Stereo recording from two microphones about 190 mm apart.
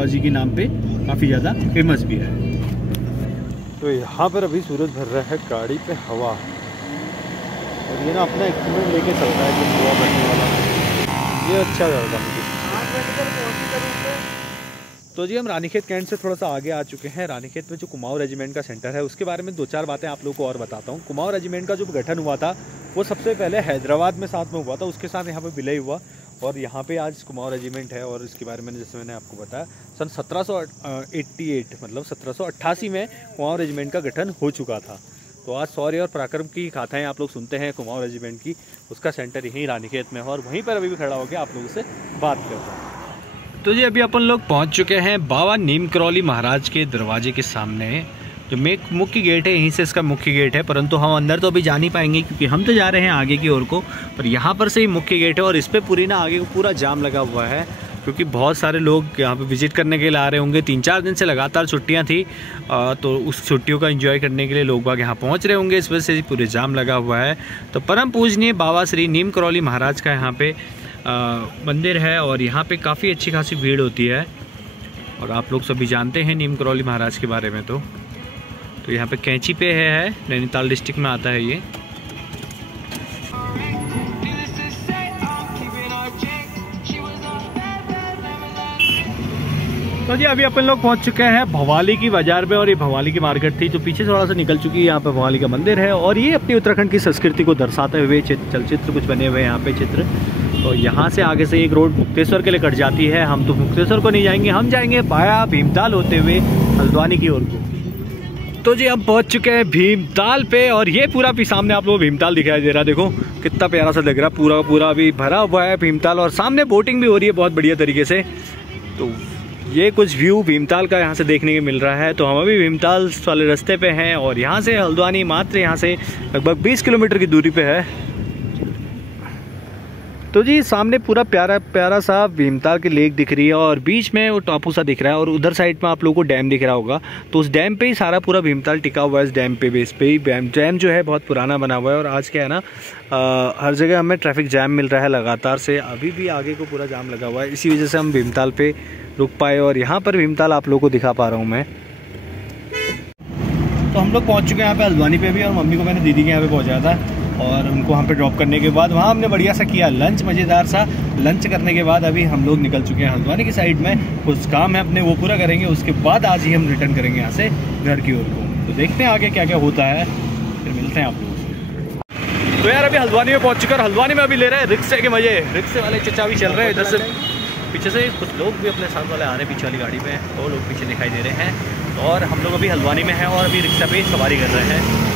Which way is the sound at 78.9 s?
5° right (ahead or behind).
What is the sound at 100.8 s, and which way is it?
Speech, centre (ahead or behind).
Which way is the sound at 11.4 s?
Centre (ahead or behind).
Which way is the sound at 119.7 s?
10° left (ahead or behind).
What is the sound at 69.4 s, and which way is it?
Speech, centre (ahead or behind).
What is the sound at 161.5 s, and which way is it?
Speech, 5° left (ahead or behind).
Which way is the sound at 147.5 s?
5° left (ahead or behind).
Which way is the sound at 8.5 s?
25° left (ahead or behind).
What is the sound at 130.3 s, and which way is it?
Speech, 10° left (ahead or behind).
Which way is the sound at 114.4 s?
5° right (ahead or behind).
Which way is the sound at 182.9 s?
Centre (ahead or behind).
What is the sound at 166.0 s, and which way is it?
Speech, 30° right (ahead or behind).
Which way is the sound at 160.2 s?
35° right (ahead or behind).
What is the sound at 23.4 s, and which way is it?
Speech, centre (ahead or behind).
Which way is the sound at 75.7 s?
10° right (ahead or behind).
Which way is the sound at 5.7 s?
20° left (ahead or behind).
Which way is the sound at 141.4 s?
20° right (ahead or behind).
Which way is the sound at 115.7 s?
20° left (ahead or behind).